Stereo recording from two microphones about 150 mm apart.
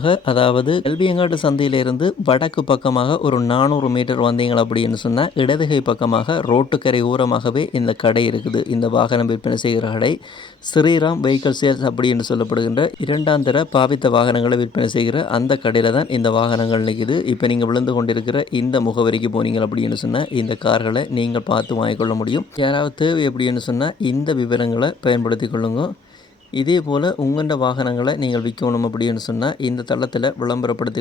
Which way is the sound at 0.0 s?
35° left (ahead or behind).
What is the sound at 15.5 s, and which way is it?
Speech, 35° left (ahead or behind).